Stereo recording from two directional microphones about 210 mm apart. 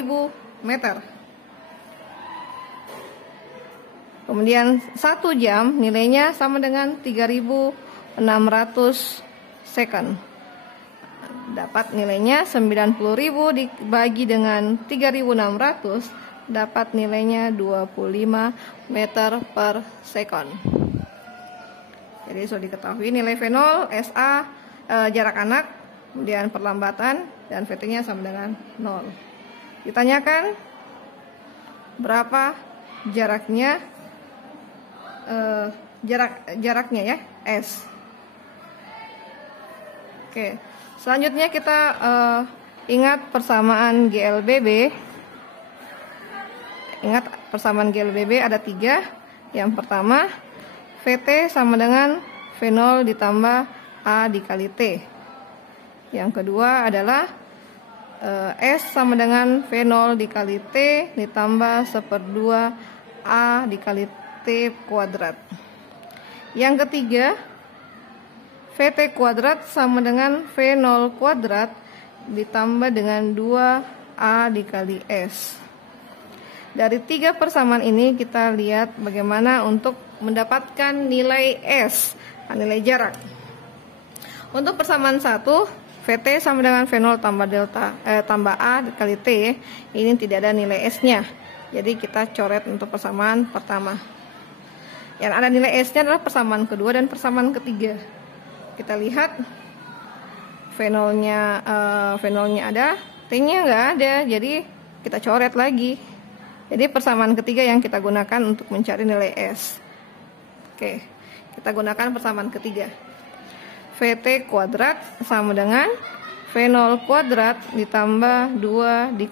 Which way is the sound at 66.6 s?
50° left (ahead or behind).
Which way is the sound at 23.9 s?
55° left (ahead or behind).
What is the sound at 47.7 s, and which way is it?
A woman's voice, 50° left (ahead or behind).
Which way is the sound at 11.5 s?
55° left (ahead or behind).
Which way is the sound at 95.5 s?
55° left (ahead or behind).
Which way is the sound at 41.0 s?
55° left (ahead or behind).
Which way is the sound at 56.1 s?
50° left (ahead or behind).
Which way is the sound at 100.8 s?
55° left (ahead or behind).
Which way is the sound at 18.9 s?
50° left (ahead or behind).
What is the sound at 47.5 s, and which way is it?
A woman's voice, 55° left (ahead or behind).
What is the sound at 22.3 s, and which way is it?
A woman's voice, 55° left (ahead or behind).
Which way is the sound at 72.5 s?
50° left (ahead or behind).